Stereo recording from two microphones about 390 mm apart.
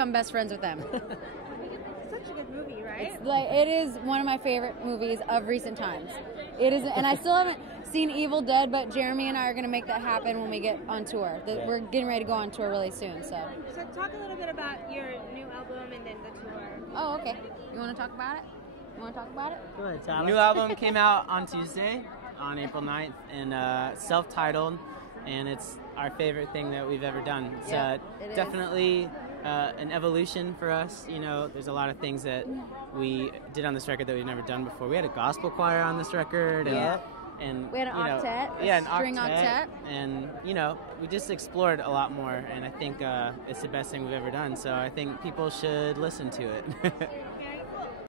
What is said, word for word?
I'm best friends with them. Such a good movie, right? It's like, it is one of my favorite movies of recent times. It is, and I still haven't seen Evil Dead, but Jeremy and I are going to make that happen when we get on tour. The, yeah. We're getting ready to go on tour really soon. So. So talk a little bit about your new album and then the tour. Oh, okay. You want to talk about it? You want to talk about it? Go ahead, Tyler. New album came out on Tuesday, on April ninth, and uh, self-titled, and it's our favorite thing that we've ever done. It's yeah, uh, it definitely uh, an evolution for us. You know, there's a lot of things that we did on this record that we've never done before. We had a gospel choir on this record. And, yeah. And, we had an you know, octet, yeah, an string octet, octet, and you know, we just explored a lot more, and I think uh, it's the best thing we've ever done. So I think people should listen to it.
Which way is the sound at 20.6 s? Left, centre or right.
Right.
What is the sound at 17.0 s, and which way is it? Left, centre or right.
Music, centre.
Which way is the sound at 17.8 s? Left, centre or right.
Right.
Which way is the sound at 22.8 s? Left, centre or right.
Right.